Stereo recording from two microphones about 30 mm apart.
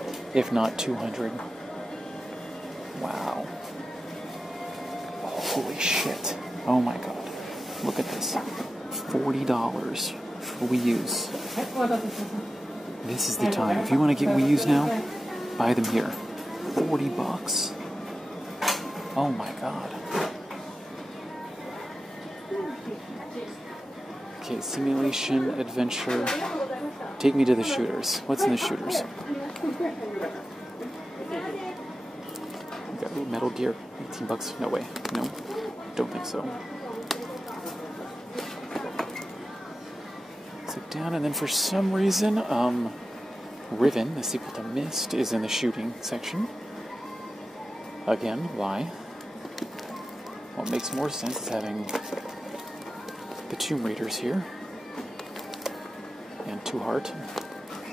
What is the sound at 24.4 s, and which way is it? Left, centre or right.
Speech, centre.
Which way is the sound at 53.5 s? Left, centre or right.
Centre.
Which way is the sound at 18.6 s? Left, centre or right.
Centre.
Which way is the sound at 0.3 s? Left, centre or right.
Centre.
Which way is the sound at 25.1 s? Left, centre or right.
Centre.